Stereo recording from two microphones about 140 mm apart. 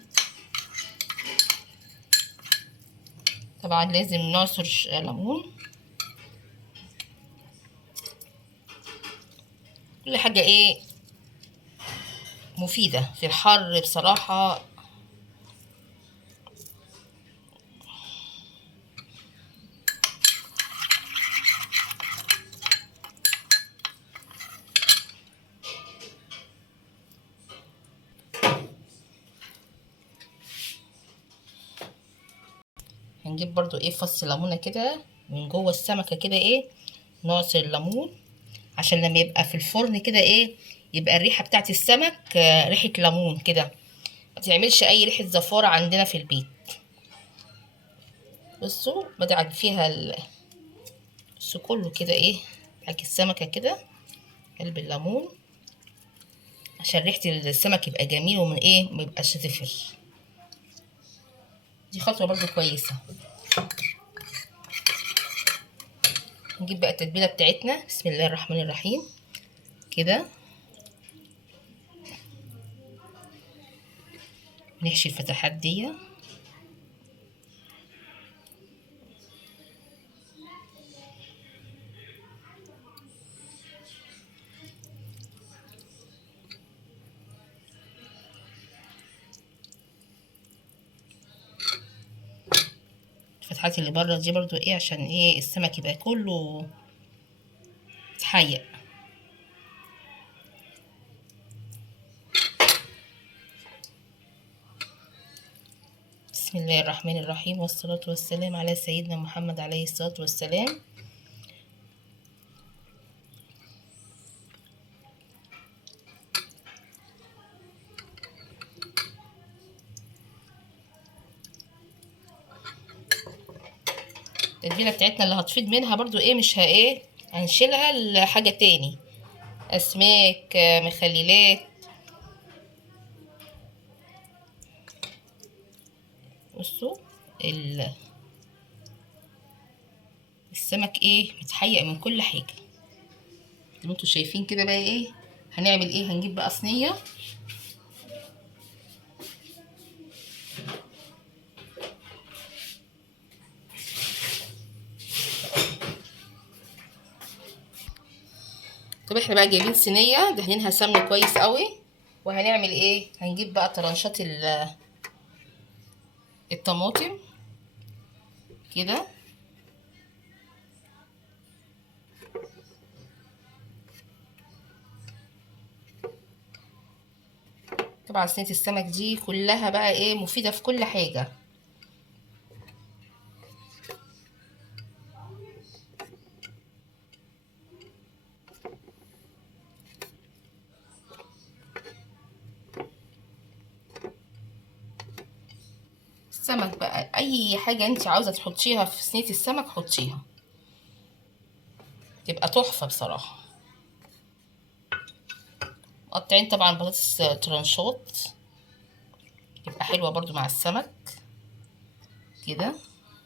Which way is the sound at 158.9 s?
55° right (ahead or behind).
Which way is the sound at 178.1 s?
55° right (ahead or behind).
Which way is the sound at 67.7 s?
90° right.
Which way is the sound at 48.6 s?
90° right.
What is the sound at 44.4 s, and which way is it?
A woman's voice, 90° right.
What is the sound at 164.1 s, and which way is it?
Speech, 65° right (ahead or behind).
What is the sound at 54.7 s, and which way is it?
Speech, 90° right.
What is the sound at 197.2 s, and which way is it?
Speech, 65° right (ahead or behind).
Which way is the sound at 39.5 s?
85° right.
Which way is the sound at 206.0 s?
70° right (ahead or behind).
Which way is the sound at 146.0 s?
55° right (ahead or behind).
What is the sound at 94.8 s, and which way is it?
A woman's voice, 15° right (ahead or behind).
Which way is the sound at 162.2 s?
40° right (ahead or behind).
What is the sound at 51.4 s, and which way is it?
Speech, 90° right.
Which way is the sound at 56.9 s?
90° right.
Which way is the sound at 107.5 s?
75° right (ahead or behind).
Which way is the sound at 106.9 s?
20° right (ahead or behind).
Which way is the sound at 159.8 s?
45° right (ahead or behind).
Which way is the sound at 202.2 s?
60° right (ahead or behind).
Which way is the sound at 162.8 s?
90° right.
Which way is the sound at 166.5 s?
55° right (ahead or behind).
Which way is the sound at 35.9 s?
80° right.